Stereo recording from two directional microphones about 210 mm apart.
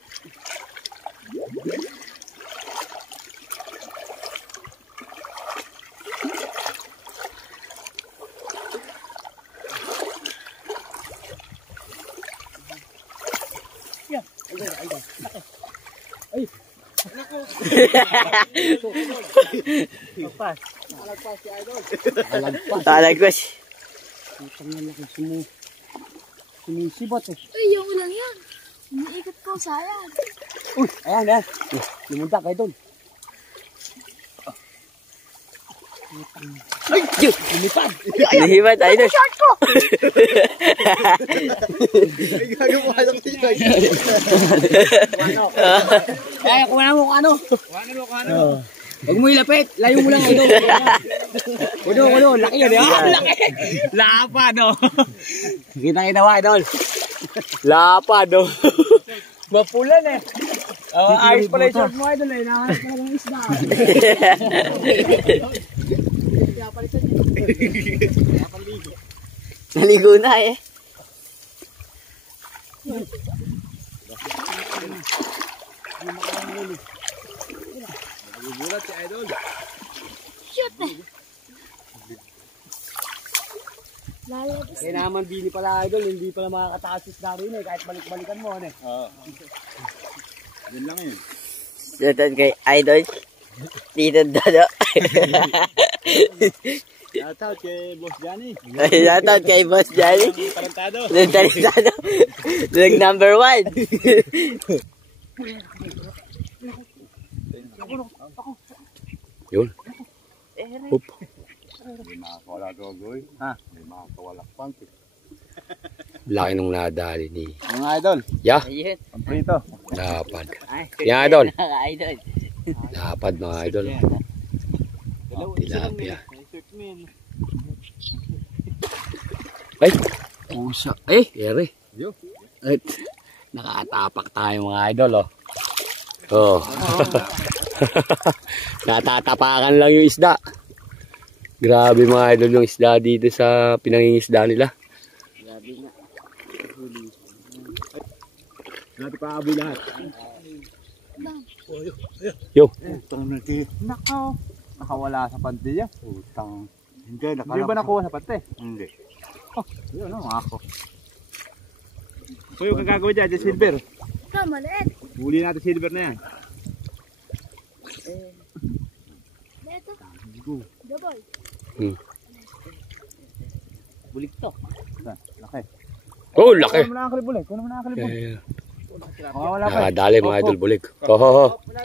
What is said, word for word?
Lepas. Alagpas si Idol. Alagpas. Alagpas. Tangan laki sumu. Sumisibat eh. Uy, yung ulang yan. Umiikot ko, sayang. Uy, ayan, ayan. Lumunta kayo doon. Ay, yun. Lumipad. Lumipad, Idol. Short ko. Ay, gagawa lang sila. Kaya kung ano kung ano. Kung ano kung ano. Huwag mo ilapit. Layo mo lang, Idol. Kuno, kuno. Laki yun. Laki. Lapad, no. Kita kinawa, Idol. Lapad, no. Mapulan eh. Oh, ayos pala yung short mo, Idol. Eh. Nakahanap na lang isda. Kaya palitan niya. Kaya paligo. Naligo na eh. Nagugulat si Idol. Shoot eh. Kaya naman bini pala, Idol. Hindi pala makakataas isda rin eh. Kahit balik-balikan mo ano eh. Oo. Yun lang yun. Shootan kay Idol. Dito Dodo. Shoutout kay Boss Johnny. Shoutout kay Boss Johnny. Tarantado. Tarantado. Leg number one. Yun. Hop. Hindi makakawala dogoy. Ha? Hindi makakawala pang. Laki nung nadali ni. Mga Idol. Ya. Ang prito. Lapad. Yan Idol. Idol. Lapad mga Idol. Oh, tilapia. Ay, pusa. Eh, ere. Ay, nakatapak tayo mga Idol, oh. Oh. Natatapakan lang yung isda. Grabe mga Idol yung isda dito sa pinangingisda nila. Grabe nga. Grabe pa aboy lahat. Yo. Nakaw. Nakawala sa pante niya. Utang. Hindi, nakalap. Hindi ba nakuha sa pante? Hindi. Oh, yun o, ako. So yung kagagawa dyan, dyan silver. Ito, maliit. Huli natin silver na yan. Eh. Ito. Double. Hmm. Bulik to. Laki. Oh, laki. Kuno mo na ang kalibulik. Kuno mo na ang kalibulik. Nakadali mga Idol bulik. Oh, oh, oh.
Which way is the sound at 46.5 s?
50° left (ahead or behind).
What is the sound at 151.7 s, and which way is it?
Speech, 50° left (ahead or behind).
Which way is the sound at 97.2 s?
25° left (ahead or behind).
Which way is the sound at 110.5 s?
50° right (ahead or behind).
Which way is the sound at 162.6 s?
40° left (ahead or behind).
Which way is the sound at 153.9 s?
15° left (ahead or behind).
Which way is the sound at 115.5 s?
35° right (ahead or behind).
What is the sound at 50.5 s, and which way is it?
Speech, 5° right (ahead or behind).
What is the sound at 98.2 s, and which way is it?
Speech, 10° left (ahead or behind).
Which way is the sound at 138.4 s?
20° right (ahead or behind).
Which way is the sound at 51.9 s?
50° left (ahead or behind).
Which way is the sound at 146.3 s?
10° right (ahead or behind).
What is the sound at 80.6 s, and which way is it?
Splash, 30° right (ahead or behind).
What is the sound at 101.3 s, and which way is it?
Speech, 15° right (ahead or behind).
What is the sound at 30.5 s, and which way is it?
Speech, 40° left (ahead or behind).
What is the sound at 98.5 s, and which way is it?
Speech, 5° right (ahead or behind).